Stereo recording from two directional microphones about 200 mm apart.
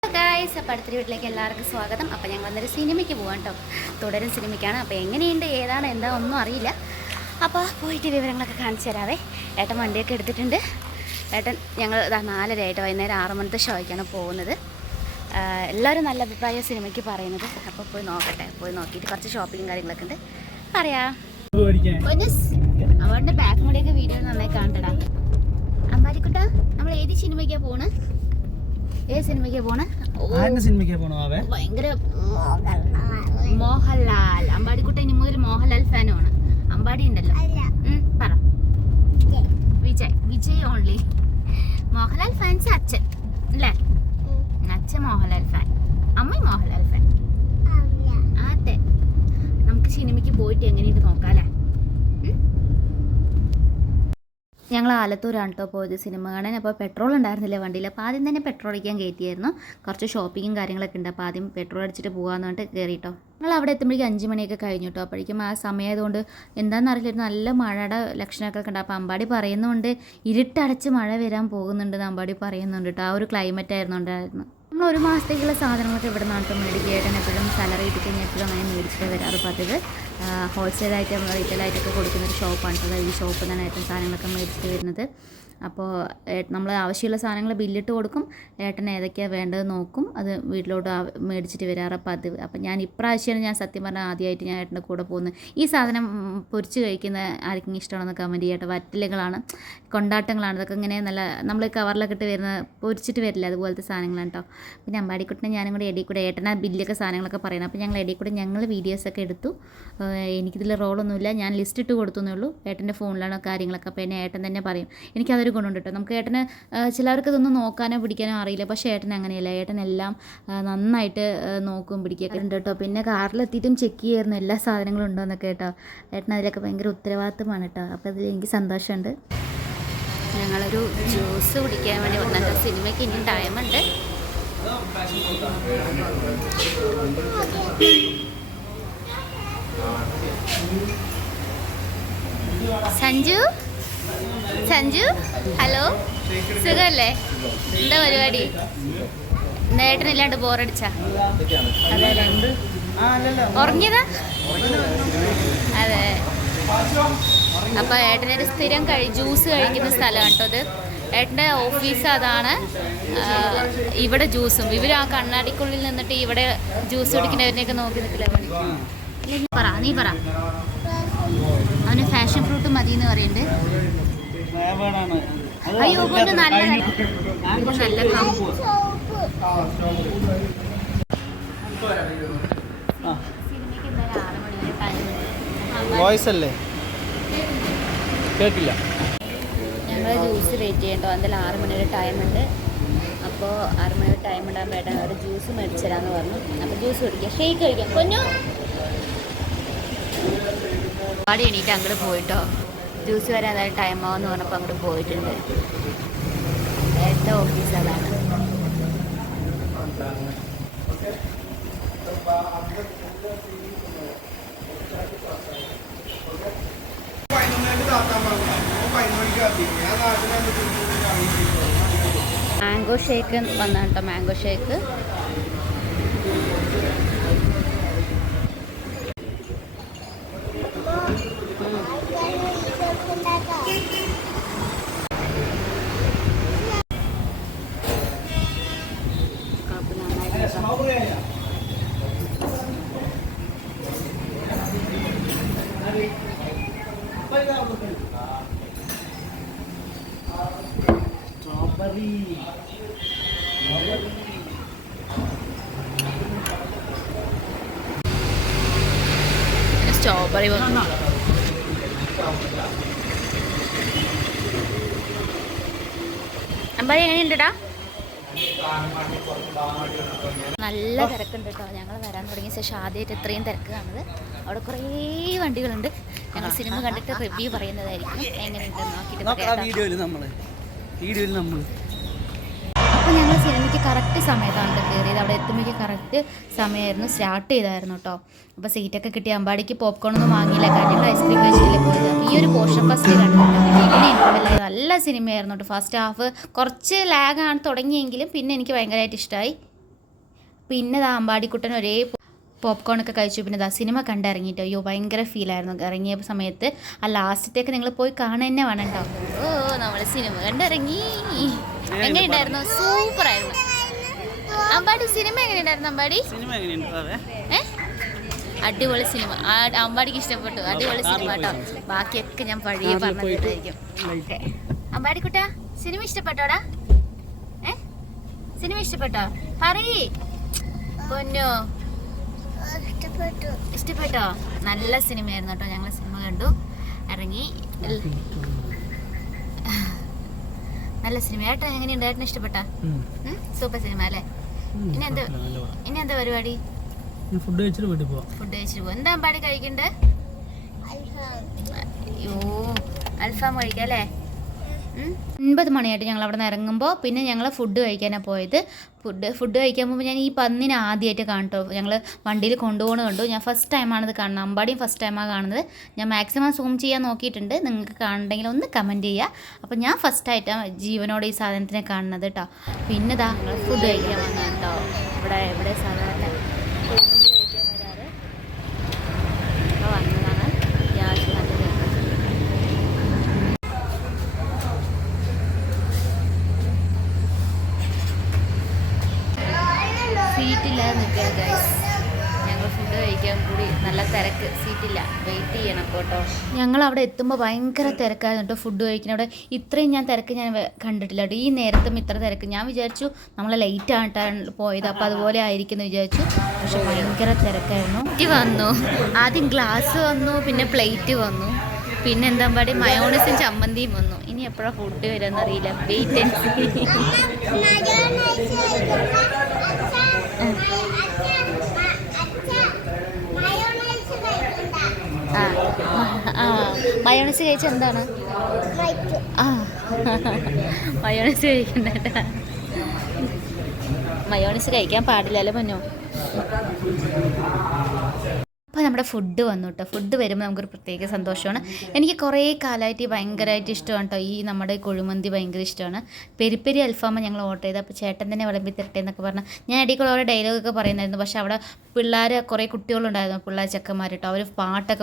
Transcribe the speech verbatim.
Guys, അപ്പോൾ അടുത്ത വീട്ടിലേക്ക് എല്ലാവർക്കും സ്വാഗതം. അപ്പോൾ ഞങ്ങൾ വന്നൊരു സിനിമയ്ക്ക് പോകാം കേട്ടോ. തുടരും സിനിമയ്ക്കാണ്. അപ്പോൾ എങ്ങനെയുണ്ട്, ഏതാണ്, എന്താ ഒന്നും അറിയില്ല. അപ്പോൾ പോയിട്ട് വിവരങ്ങളൊക്കെ കാണിച്ചു തരാവേ. ഏട്ടൻ വണ്ടിയൊക്കെ എടുത്തിട്ടുണ്ട്. ഏട്ടൻ ഞങ്ങൾ നാലര ആയിട്ട് വൈകുന്നേരം ആറ് മണിത്തെ ഷോയ്ക്കാണ് പോകുന്നത്. എല്ലാവരും നല്ല അഭിപ്രായ സിനിമയ്ക്ക് പറയുന്നത്. അപ്പോൾ പോയി നോക്കട്ടെ. പോയി നോക്കിയിട്ട് കുറച്ച് ഷോപ്പിങ്ങും കാര്യങ്ങളൊക്കെ ഉണ്ട്. പറയാം. അവരുടെ ബാക്ക് കൂടെയൊക്കെ വീഡിയോ നന്നായി കാണട്ടടാ. അമ്മാരിക്കുട്ട, നമ്മൾ ഏത് സിനിമയ്ക്കാണ് പോണ്? ഏത് സിനിമയ്ക്കാണ് പോണ്? ഭയങ്കര മോഹൻലാൽ. അമ്പാടിക്കുട്ട ഇനി മുതൽ മോഹൻലാൽ ഫാനുമാണ്. അമ്പാടി ഉണ്ടല്ലോ, പറ. വിജയ് വിജയ് ഓൺലി. മോഹൻലാൽ ഫാൻസ് അച്ഛൻ അല്ലേ? അച്ഛൻ മോഹൻലാൽ ഫാൻ, അമ്മ മോഹൻലാൽ ഫാൻ. അതെ, നമുക്ക് സിനിമയ്ക്ക് പോയിട്ട് എങ്ങനെയുണ്ട് നോക്കാല്ലേ. ഞങ്ങൾ ആലത്തൂരാണ് കേട്ടോ പോയത് സിനിമ കാണാൻ. അപ്പോൾ പെട്രോൾ ഉണ്ടായിരുന്നില്ല വണ്ടിയിൽ. അപ്പോൾ ആദ്യം തന്നെ പെട്രോൾ അടിക്കാൻ കയറ്റിയായിരുന്നു. കുറച്ച് ഷോപ്പിങ്ങും കാര്യങ്ങളൊക്കെ ഉണ്ട്. അപ്പോൾ ആദ്യം പെട്രോൾ അടിച്ചിട്ട് പോകാമെന്ന് പറഞ്ഞിട്ട് കയറിയിട്ടോ. ഞങ്ങൾ അവിടെ എത്തുമ്പോഴേക്കും അഞ്ച് മണിയൊക്കെ കഴിഞ്ഞു കേട്ടോ. അപ്പോഴേക്കും ആ സമയമായതുകൊണ്ട് എന്താണെന്നറിയില്ല, നല്ല മഴയുടെ ലക്ഷണമൊക്കെ ഉണ്ട്. അപ്പോൾ അമ്പാടി പറയുന്നുണ്ട് ഇരുട്ടടച്ച് മഴ വരാൻ പോകുന്നുണ്ടെന്ന് അമ്പാടി പറയുന്നുണ്ട് കേട്ടോ. ആ ഒരു ക്ലൈമറ്റ് ആയിരുന്നുണ്ടായിരുന്നു. നമ്മൾ ഒരു മാസത്തേക്കുള്ള സാധനങ്ങളൊക്കെ ഇവിടെ നാട്ടിൽ മേടിക്കുകയായിട്ട് എപ്പോഴും സാലറി കിട്ടിക്കഴിഞ്ഞാൽ എപ്പോഴും അങ്ങനെ മേടിച്ചിട്ട് വരാറ് പതിവ്. ഹോൾസെയിലായിട്ട് നമ്മൾ റീറ്റെയിലായിട്ടൊക്കെ കൊടുക്കുന്നൊരു ഷോപ്പാണ് കേട്ടോ. ഈ ഷോപ്പിൽ നിന്നാണ് ഏറ്റവും സാധനങ്ങളൊക്കെ മേടിച്ചിട്ട് വരുന്നത്. അപ്പോൾ നമ്മൾ ആവശ്യമുള്ള സാധനങ്ങൾ ബില്ലിട്ട് കൊടുക്കും. ഏട്ടൻ ഏതൊക്കെയാണ് വേണ്ടത് നോക്കും. അത് വീട്ടിലോട്ട് മേടിച്ചിട്ട് വരാറ് പതിവ്. അപ്പോൾ ഞാൻ ഇപ്രാവശ്യമാണ് ഞാൻ സത്യം പറഞ്ഞാൽ ആദ്യമായിട്ട് ഞാൻ ഏട്ടൻ്റെ കൂടെ പോകുന്നത്. ഈ സാധനം പൊരിച്ച് കഴിക്കുന്ന ആർക്കും ഇഷ്ടമാണെന്ന് കമൻറ്റ് ചെയ്യട്ടെ. വറ്റലുകളാണ്, കൊണ്ടാട്ടങ്ങളാണ്. ഇതൊക്കെ ഇങ്ങനെ നല്ല നമ്മൾ കവറിലൊക്കെ ഇട്ട് വരുന്ന പൊരിച്ചിട്ട് വരില്ല, അതുപോലത്തെ സാധനങ്ങളാണ് കേട്ടോ. പിന്നെ അമ്പാടിക്കുട്ടിനെ ഞാനും കൂടെ എടി കൂടെ ഏട്ടനാ ബില്ലൊക്കെ സാധനങ്ങളൊക്കെ പറയണം. അപ്പോൾ ഞങ്ങൾ എടി കൂടെ ഞങ്ങൾ വീഡിയോസൊക്കെ എടുത്തു. എനിക്കിതിൽ റോളൊന്നുമില്ല, ഞാൻ ലിസ്റ്റ് ഇട്ട് കൊടുത്തേ ഉള്ളൂ. ഏട്ടൻ്റെ ഫോണിലാണ് കാര്യങ്ങളൊക്കെ. അപ്പോൾ എന്നെ ഏട്ടൻ തന്നെ പറയും. എനിക്കതൊരു ഗുണമുണ്ട് കേട്ടോ. നമുക്ക് ഏട്ടന് ചിലവർക്ക് ഇതൊന്നും നോക്കാനോ പിടിക്കാനോ അറിയില്ല. പക്ഷേ ഏട്ടൻ അങ്ങനെയല്ല. ഏട്ടൻ എല്ലാം നന്നായിട്ട് നോക്കും പിടിക്കുകയൊക്കെ ഉണ്ട് കേട്ടോ. പിന്നെ കാറിലെത്തിയിട്ടും ചെക്ക് ചെയ്യായിരുന്നു എല്ലാ സാധനങ്ങളും ഉണ്ടോ എന്നൊക്കെ കേട്ടോ. ഏട്ടൻ അതിലൊക്കെ ഭയങ്കര ഉത്തരവാദിത്തമാണ് കേട്ടോ. അപ്പോൾ അതിൽ എനിക്ക് സന്തോഷമുണ്ട്. ഞങ്ങളൊരു ജ്യൂസ് കുടിക്കാൻ വേണ്ടി വന്നിട്ട് സിനിമയ്ക്ക് ഇനിയും ടൈമുണ്ട്. സഞ്ജു സഞ്ജു ഹലോ, സുഖമല്ലേ? എന്താ പരിപാടി? നേട്ടനില്ലാണ്ട് ബോറടിച്ചാ? അതെ, ഉറങ്ങിയതാ? അതെ. അപ്പോൾ ഏട്ടനൊരു സ്ഥിരം കഴി ജ്യൂസ് കഴിക്കുന്ന സ്ഥലമാണ് കേട്ടോ ഇത്. ഏട്ടൻ്റെ ഓഫീസ് അതാണ്. ഇവിടെ ജ്യൂസും ഇവർ ആ കണ്ണാടിക്കുള്ളിൽ നിന്നിട്ട് ഇവിടെ ജ്യൂസ് കുടിക്കുന്നവരിനെയൊക്കെ നോക്കി നിൽക്കില്ല. പറ, നീ പറ. അവന് ഫാഷൻ ഫ്രൂട്ട് മതി എന്ന് പറയുന്നുണ്ട്. അയ്യോ, കൊണ്ട് നല്ല നല്ല വോയിസ് അല്ലേ കേട്ടില്ല. ഞങ്ങൾ ജ്യൂസ് വെയിറ്റ് ചെയ്യട്ടോ. എന്തായാലും ആറ് മണിയുടെ ടൈമുണ്ട്. അപ്പോൾ ആറ് മണിയുടെ ടൈം ഉണ്ടാകുമ്പോൾ ഏട്ടാ അവിടെ ജ്യൂസ് മേടിച്ചു തരാമെന്ന് പറഞ്ഞു. അപ്പോൾ ജ്യൂസ് കുടിക്കാം, ഷേക്ക് കഴിക്കാം. കൊഞ്ഞു പാടി എണീറ്റ് അങ്ങോട്ട് പോയിട്ടോ. ജ്യൂസ് വരാൻ അതായത് ടൈം ആവുമെന്ന് പറഞ്ഞപ്പോൾ അങ്ങോട്ട് പോയിട്ടുണ്ട്. ഏട്ടൻ്റെ ഓഫീസ് അതാണ്. മാംഗോ ഷേക്ക് വന്ന കേട്ടോ. Mango shake Strawberry. Strawberry വന്നു. അമ്പായി എങ്ങനെയുണ്ടെടാ? നല്ല തിരക്കുണ്ട് കേട്ടോ. ഞങ്ങൾ വരാൻ തുടങ്ങിയ ശേഷം ആദ്യമായിട്ട് ഇത്രയും തിരക്ക് കാണുന്നത്. അവിടെ കുറേ വണ്ടികളുണ്ട്. ഞങ്ങൾ സിനിമ കണ്ടിട്ട് റിവ്യൂ പറയുന്നതായിരിക്കും. എങ്ങനെയുണ്ടെന്ന് നോക്കിയിട്ട് അപ്പോൾ ഞങ്ങൾ സിനിമയ്ക്ക് കറക്റ്റ് സമയത്താണ് കയറിയത്. അവിടെ എത്തുമ്പോഴേക്ക് കറക്റ്റ് സമയമായിരുന്നു. സ്റ്റാർട്ട് ചെയ്തായിരുന്നു കേട്ടോ. അപ്പോൾ സീറ്റൊക്കെ കിട്ടി. അമ്പാടിക്ക് പോപ്കോണൊന്നും വാങ്ങിയില്ല, കാരണം ഞങ്ങൾ ഐസ്ക്രീം കഴിച്ചില്ലേ പോയത്. അപ്പോൾ ഈ ഒരു പോർഷൻ ഫസ്റ്റ് കണ്ടിട്ടുണ്ടായിരുന്നു. നല്ല സിനിമയായിരുന്നു കേട്ടോ. ഫസ്റ്റ് ഹാഫ് കുറച്ച് ലാഗാണ് തുടങ്ങിയെങ്കിലും പിന്നെ എനിക്ക് ഭയങ്കരമായിട്ട് ഇഷ്ടമായി. പിന്നെ ദാ അമ്പാടിക്കുട്ടൻ ഒരേ പോപ്കോണൊക്കെ കഴിച്ചു. പിന്നെ ദാ സിനിമ കണ്ടിറങ്ങിയിട്ടോ. അയ്യോ ഭയങ്കര ഫീലായിരുന്നു ഇറങ്ങിയ സമയത്ത്. ആ ലാസ്റ്റത്തേക്ക് നിങ്ങൾ പോയി കാണാൻ തന്നെ വേണം കേട്ടോ. ഓ നമ്മൾ സിനിമ കണ്ടിറങ്ങി. എങ്ങനെയുണ്ടായിരുന്നു? സൂപ്പറായിരുന്നു. അമ്പാടി സിനിമ എങ്ങനെയുണ്ടായിരുന്നു? അമ്പാടി ഏ അടിപൊളി സിനിമ. അമ്പാടിക്ക് ഇഷ്ടപ്പെട്ടു. അടിപൊളി സിനിമ കേട്ടോ. ബാക്കിയൊക്കെ ഞാൻ പഴയ പറഞ്ഞതായിരിക്കും. അമ്പാടിക്കുട്ടാ സിനിമ ഇഷ്ടപ്പെട്ടോടാ? ഏ സിനിമ ഇഷ്ടപ്പെട്ടോ? പറയ് പൊന്നോ. ഇഷ്ടപ്പെട്ടോ? നല്ല സിനിമയായിരുന്നു കേട്ടോ. ഞങ്ങൾ സിനിമ കണ്ടു ഇറങ്ങി. നല്ല സിനിമ ഏട്ടാ. എങ്ങനെയുണ്ട്? ഏട്ടന് ഇഷ്ടപ്പെട്ടാ? സൂപ്പർ സിനിമ അല്ലേ? ഇനി എന്താ ഇനി എന്താ പരിപാടി? ഫുഡ് കഴിച്ചിട്ട് വീട്ടിൽ പോവാം. ഫുഡ് കഴിച്ചിട്ട് പോവാം. എന്താ അമ്പാടി കഴിക്കണ്ടേ? അയ്യോ അൽഫാം കഴിക്കാം അല്ലേ? ഒൻപത് മണിയായിട്ട് ഞങ്ങൾ അവിടെ നിന്ന് ഇറങ്ങുമ്പോൾ പിന്നെ ഞങ്ങൾ ഫുഡ് കഴിക്കാനാണ് പോയത്. ഫുഡ് ഫുഡ് കഴിക്കാൻ പോകുമ്പോൾ ഞാൻ ഈ പന്നിനെ ആദ്യമായിട്ട് കാണട്ടോ. ഞങ്ങൾ വണ്ടിയിൽ കൊണ്ടുപോകണ കണ്ടു. ഞാൻ ഫസ്റ്റ് ടൈമാണിത് കാണുന്നത്. അമ്പാടിയും ഫസ്റ്റ് ടൈമാണ് കാണുന്നത്. ഞാൻ മാക്സിമം സൂം ചെയ്യാൻ നോക്കിയിട്ടുണ്ട്. നിങ്ങൾക്ക് കാണണമെങ്കിൽ ഒന്ന് കമൻറ്റ് ചെയ്യുക. അപ്പോൾ ഞാൻ ഫസ്റ്റായിട്ടാണ് ജീവനോടെ ഈ സാധനത്തിനെ കാണുന്നത് കേട്ടോ. പിന്നെ ഇതാ ഞങ്ങൾ ഫുഡ് കഴിക്കാൻ വന്നത് കേട്ടോ. ഇവിടെ ഇവിടെ സാധാരണ ഫുഡ് കഴിക്കാൻ വരാറ് അപ്പോൾ വന്നതാണ്. അത്യാവശ്യം നല്ല സീറ്റില്ലാതെ നിൽക്കുക ഗൈസ്. ഞങ്ങൾ ഫുഡ് കഴിക്കാൻ കൂടി നല്ല തിരക്ക്. സീറ്റില്ല, വെയിറ്റ് ചെയ്യണം കേട്ടോ. ഞങ്ങൾ അവിടെ എത്തുമ്പോൾ ഭയങ്കര തിരക്കായിരുന്നു കേട്ടോ. ഫുഡ് കഴിക്കുന്ന അവിടെ ഇത്രയും ഞാൻ തിരക്ക് ഞാൻ കണ്ടിട്ടില്ല കേട്ടോ. ഈ നേരത്തും ഇത്ര തിരക്ക്. ഞാൻ വിചാരിച്ചു നമ്മൾ ലേറ്റ് ആയിട്ടാണ് പോയത്, അപ്പോൾ അതുപോലെ ആയിരിക്കും എന്ന് വിചാരിച്ചു. പക്ഷെ ഭയങ്കര തിരക്കായിരുന്നു. പ്ലേറ്റ് വന്നു, ആദ്യം ഗ്ലാസ് വന്നു, പിന്നെ പ്ലേറ്റ് വന്നു, പിന്നെ എന്താ പാടി മയോണൈസും ചമ്മന്തിയും വന്നു. ഇനി എപ്പോഴാണ് ഫുഡ് വരുമെന്നറിയില്ല. Wait and see. ആ മയോണൈസ് കഴിച്ച എന്താണ്? ആ മയോണൈസ് കഴിക്കണ്ട. മയോണൈസ് കഴിക്കാൻ പാടില്ലല്ലോ പൊന്നോ. അപ്പോൾ നമ്മുടെ ഫുഡ് വന്നു കേട്ടോ. ഫുഡ് വരുമ്പോൾ നമുക്കൊരു പ്രത്യേക സന്തോഷമാണ്. എനിക്ക് കുറേ കാലമായിട്ട് ഭയങ്കരമായിട്ട് ഇഷ്ടമാണ് കേട്ടോ. ഈ നമ്മുടെ കുഴിമന്തി ഭയങ്കര ഇഷ്ടമാണ്. പെരിപ്പെരി അൽഫാമ ഞങ്ങൾ ഓർഡർ ചെയ്ത്. അപ്പോൾ ചേട്ടൻ തന്നെ വിളമ്പി തരട്ടെ എന്നൊക്കെ പറഞ്ഞാൽ ഞാൻ ഇടയ്ക്ക് ഓരോ ഡയലോഗൊക്കെ പറയുന്നായിരുന്നു. പക്ഷേ അവിടെ പിള്ളേർ കുറേ കുട്ടികളുണ്ടായിരുന്നു, പിള്ളേർ ചെക്കന്മാർ കേട്ടോ. അവർ പാട്ടൊക്കെ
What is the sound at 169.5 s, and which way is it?
Speech, 5° left (ahead or behind).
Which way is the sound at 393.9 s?
5° left (ahead or behind).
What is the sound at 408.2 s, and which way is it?
A woman's voice, centre (ahead or behind).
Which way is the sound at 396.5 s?
10° right (ahead or behind).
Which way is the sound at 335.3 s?
10° left (ahead or behind).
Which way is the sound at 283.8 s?
15° right (ahead or behind).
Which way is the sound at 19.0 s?
Centre (ahead or behind).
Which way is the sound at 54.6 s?
Centre (ahead or behind).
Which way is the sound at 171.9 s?
10° left (ahead or behind).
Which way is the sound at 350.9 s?
30° left (ahead or behind).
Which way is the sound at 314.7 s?
25° left (ahead or behind).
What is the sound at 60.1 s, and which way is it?
Speech, 5° left (ahead or behind).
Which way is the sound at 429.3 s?
35° left (ahead or behind).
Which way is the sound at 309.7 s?
20° left (ahead or behind).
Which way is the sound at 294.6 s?
5° right (ahead or behind).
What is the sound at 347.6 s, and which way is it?
Speech, 15° right (ahead or behind).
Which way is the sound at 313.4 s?
10° right (ahead or behind).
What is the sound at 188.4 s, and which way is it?
Speech, 5° left (ahead or behind).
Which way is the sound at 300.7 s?
10° right (ahead or behind).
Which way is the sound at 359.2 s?
5° right (ahead or behind).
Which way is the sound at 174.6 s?
35° left (ahead or behind).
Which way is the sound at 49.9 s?
15° left (ahead or behind).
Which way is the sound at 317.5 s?
25° left (ahead or behind).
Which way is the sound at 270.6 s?
Centre (ahead or behind).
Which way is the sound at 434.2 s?
20° left (ahead or behind).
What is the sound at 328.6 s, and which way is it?
A woman's voice, 10° left (ahead or behind).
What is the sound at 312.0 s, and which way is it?
A woman's voice, 25° left (ahead or behind).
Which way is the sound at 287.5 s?
10° right (ahead or behind).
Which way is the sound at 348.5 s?
15° left (ahead or behind).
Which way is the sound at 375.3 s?
10° right (ahead or behind).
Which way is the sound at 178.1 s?
10° left (ahead or behind).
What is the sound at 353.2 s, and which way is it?
A woman's voice, 5° left (ahead or behind).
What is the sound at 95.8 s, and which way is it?
Speech, centre (ahead or behind).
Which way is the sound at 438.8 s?
5° right (ahead or behind).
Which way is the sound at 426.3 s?
25° left (ahead or behind).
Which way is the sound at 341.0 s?
15° left (ahead or behind).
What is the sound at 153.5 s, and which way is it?
A woman's voice, 10° left (ahead or behind).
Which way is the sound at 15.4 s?
10° left (ahead or behind).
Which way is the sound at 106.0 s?
Centre (ahead or behind).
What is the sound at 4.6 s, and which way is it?
Speech, centre (ahead or behind).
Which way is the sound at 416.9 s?
35° left (ahead or behind).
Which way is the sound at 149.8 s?
5° left (ahead or behind).